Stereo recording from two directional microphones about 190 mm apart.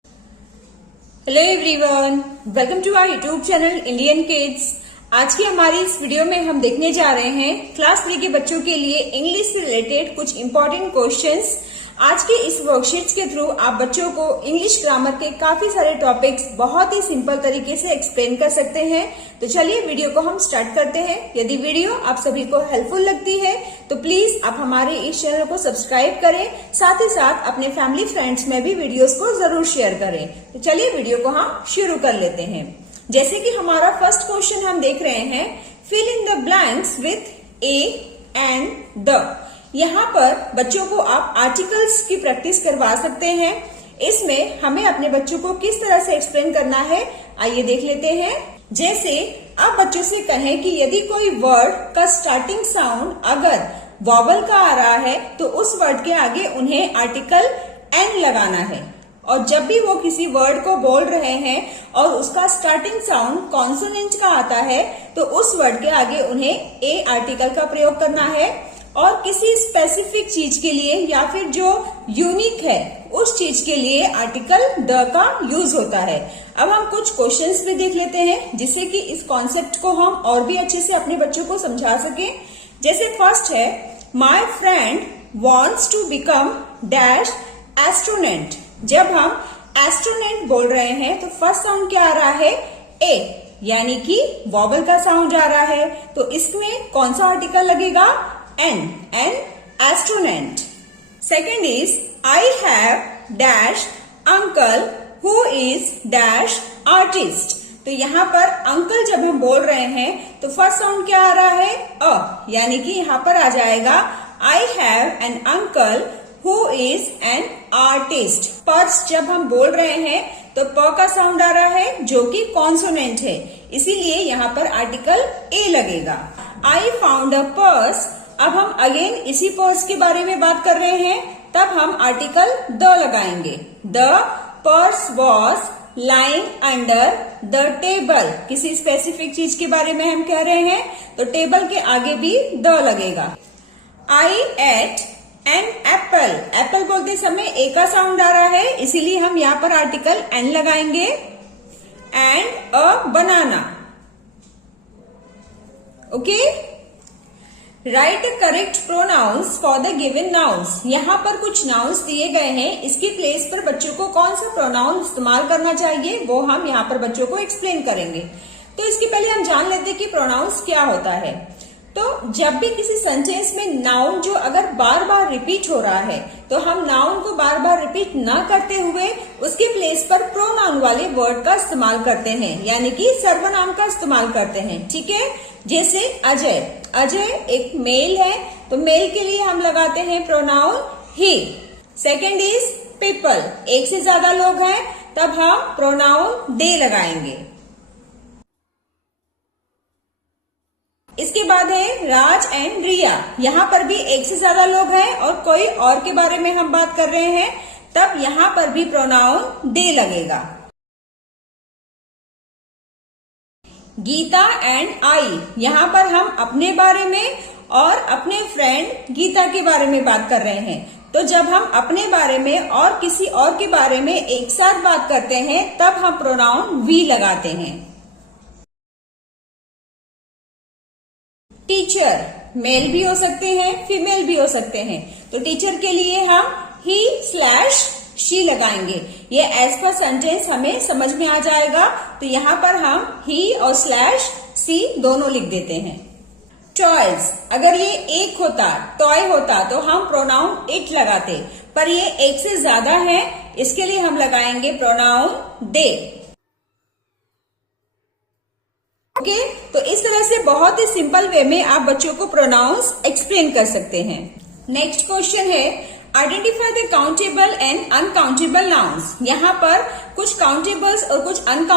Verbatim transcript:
Hello everyone, welcome to our YouTube channel Indian kids. आज की हमारी इस वीडियो में हम देखने जा रहे हैं क्लास थ्री के बच्चों के लिए इंग्लिश से रिलेटेड कुछ इंपॉर्टेंट क्वेश्चंस। आज के इस वर्कशीट्स के थ्रू आप बच्चों को इंग्लिश ग्रामर के काफी सारे टॉपिक्स बहुत ही सिंपल तरीके से एक्सप्लेन कर सकते हैं। तो चलिए वीडियो को हम स्टार्ट करते हैं। यदि वीडियो आप सभी को हेल्पफुल लगती है तो प्लीज आप हमारे इस चैनल को सब्सक्राइब करें, साथ ही साथ अपने फैमिली फ्रेंड्स में भी वीडियोस को जरूर शेयर करें। तो चलिए वीडियो को हम शुरू कर लेते हैं। जैसे कि हमारा फर्स्ट क्वेश्चन हम देख रहे हैं, fill in the blanks with A and the. यहाँ पर बच्चों को आप आर्टिकल्स की प्रैक्टिस करवा सकते हैं। इसमें हमें अपने बच्चों को किस तरह से एक्सप्लेन करना है, आइए देख लेते हैं। जैसे आप बच्चों से कहें कि यदि कोई वर्ड का स्टार्टिंग साउंड अगर वॉवल का आ रहा है तो उस वर्ड के आगे उन्हें आर्टिकल एन लगाना है, और जब भी वो किसी वर्ड को बोल रहे हैं और उसका स्टार्टिंग साउंड कॉन्सोनेंट का आता है तो उस वर्ड के आगे उन्हें ए आर्टिकल का प्रयोग करना है। और किसी स्पेसिफिक चीज के लिए या फिर जो यूनिक है उस चीज के लिए आर्टिकल द का यूज होता है। अब हम कुछ क्वेश्चंस भी देख लेते हैं जिससे कि इस कॉन्सेप्ट को हम और भी अच्छे से अपने बच्चों को समझा सके। जैसे फर्स्ट है, my friend wants to become dash astronaut. जब हम एस्ट्रोनॉट बोल रहे हैं तो फर्स्ट साउंड क्या आ रहा है, ए, यानी कि वॉवल का साउंड आ रहा है। तो इसमें कौन सा आर्टिकल लगेगा, N, an astronaut. Second is, I have dash uncle who is dash artist. तो यहाँ पर अंकल जब हम बोल रहे हैं तो फर्स्ट साउंड क्या आ रहा है, अ, यानी कि यहाँ पर आ जाएगा I have an uncle who is an artist. Purse जब हम बोल रहे हैं तो प का साउंड आ रहा है जो कि कॉन्सोनेंट है, इसीलिए यहाँ पर आर्टिकल ए लगेगा। I found a purse. अब हम अगेन इसी पर्स के बारे में बात कर रहे हैं, तब हम आर्टिकल द लगाएंगे। The purse was lying under the table. किसी स्पेसिफिक चीज के बारे में हम कह रहे हैं तो टेबल के आगे भी द लगेगा। आई एट एन एप्पल। एप्पल बोलते समय ए का साउंड आ रहा है, इसीलिए हम यहाँ पर आर्टिकल एन लगाएंगे। And a banana. Okay, right correct pronounce for the given nouns. यहाँ पर कुछ नाउन्स दिए गए हैं, इसकी प्लेस पर बच्चों को कौन सा प्रोनाउन इस्तेमाल करना चाहिए वो हम यहाँ पर बच्चों को एक्सप्लेन करेंगे। तो इसके पहले हम जान लेते हैं कि प्रोनाउंस क्या होता है। तो जब भी किसी सेंटेंस में नाउन जो अगर बार बार रिपीट हो रहा है तो हम नाउन को बार बार रिपीट ना करते हुए उसके प्लेस पर प्रोनाउन वाले वर्ड का इस्तेमाल करते हैं, यानी कि सर्वनाम का इस्तेमाल करते हैं। ठीक है, जैसे अजय। अजय एक मेल है तो मेल के लिए हम लगाते हैं pronoun he. Second is people. एक से ज्यादा लोग हैं तब हम प्रोनाउन दे लगाएंगे। इसके बाद है राज एंड रिया। यहाँ पर भी एक से ज्यादा लोग हैं और कोई और के बारे में हम बात कर रहे हैं, तब यहाँ पर भी प्रोनाउन दे लगेगा। Gita and I. यहाँ पर हम अपने बारे में और अपने फ्रेंड गीता के बारे में बात कर रहे हैं। तो जब हम अपने बारे में और किसी और के बारे में एक साथ बात करते हैं तब हम प्रोनाउन वी लगाते हैं। टीचर मेल भी हो सकते हैं, फीमेल भी हो सकते हैं, तो टीचर के लिए हम ही स्लैश शी लगाएंगे। ये एज पर सेंटेंस हमें समझ में आ जाएगा, तो यहाँ पर हम ही और स्लैश सी दोनों लिख देते हैं। टॉयज, अगर ये एक होता, टॉय होता, तो हम प्रोनाउन इट लगाते, पर ये एक से ज्यादा है, इसके लिए हम लगाएंगे प्रोनाउन दे। ओके okay, तो इस तरह से बहुत ही सिंपल वे में आप बच्चों को प्रोनाउंस एक्सप्लेन कर सकते हैं। नेक्स्ट क्वेश्चन है, identify the countable and uncountable nouns. यहाँ पर कुछ काउंटेबल्स और कुछ अनकाउंटेबल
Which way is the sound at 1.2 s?
25° right (ahead or behind).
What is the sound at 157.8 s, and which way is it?
A woman's voice, 35° right (ahead or behind).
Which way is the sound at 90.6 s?
30° right (ahead or behind).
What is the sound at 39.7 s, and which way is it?
A woman's voice, 30° right (ahead or behind).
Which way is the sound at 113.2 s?
35° right (ahead or behind).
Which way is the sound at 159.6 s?
30° right (ahead or behind).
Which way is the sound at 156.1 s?
30° right (ahead or behind).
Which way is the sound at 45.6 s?
30° right (ahead or behind).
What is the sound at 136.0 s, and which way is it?
A woman's voice, 30° right (ahead or behind).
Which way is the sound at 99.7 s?
25° right (ahead or behind).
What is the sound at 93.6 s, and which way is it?
A woman's voice, 30° right (ahead or behind).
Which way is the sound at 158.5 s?
35° right (ahead or behind).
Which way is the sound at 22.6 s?
25° right (ahead or behind).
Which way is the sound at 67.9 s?
30° right (ahead or behind).